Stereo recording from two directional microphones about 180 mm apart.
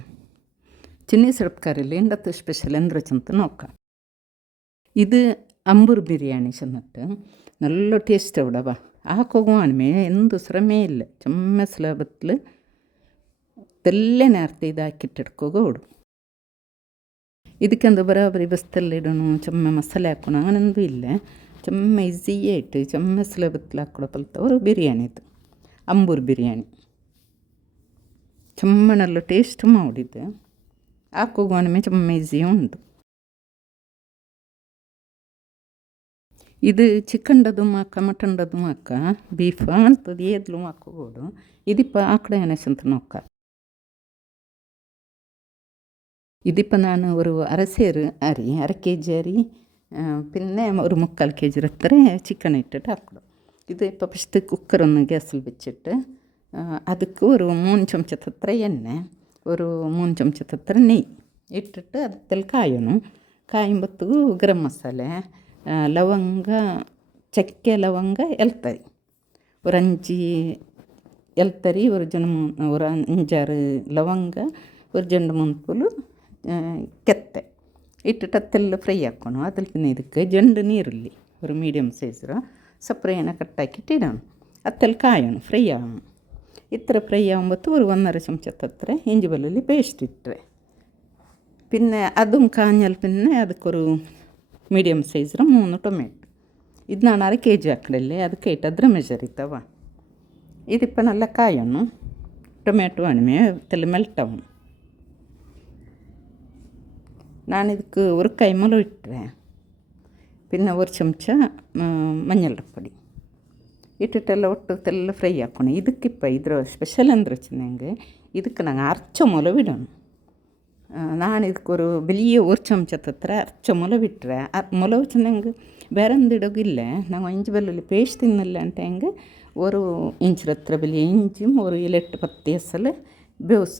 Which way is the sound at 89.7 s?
30° right (ahead or behind).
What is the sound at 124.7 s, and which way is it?
Speech, 40° right (ahead or behind).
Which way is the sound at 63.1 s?
30° right (ahead or behind).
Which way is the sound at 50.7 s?
35° right (ahead or behind).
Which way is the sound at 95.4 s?
50° right (ahead or behind).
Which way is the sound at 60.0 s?
50° right (ahead or behind).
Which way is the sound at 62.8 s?
50° right (ahead or behind).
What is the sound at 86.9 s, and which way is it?
Speech, 35° right (ahead or behind).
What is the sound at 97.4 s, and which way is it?
A woman's voice, 40° right (ahead or behind).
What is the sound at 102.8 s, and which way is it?
A woman's voice, 40° right (ahead or behind).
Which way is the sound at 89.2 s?
25° right (ahead or behind).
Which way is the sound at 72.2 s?
40° right (ahead or behind).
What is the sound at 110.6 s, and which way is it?
Speech, 25° right (ahead or behind).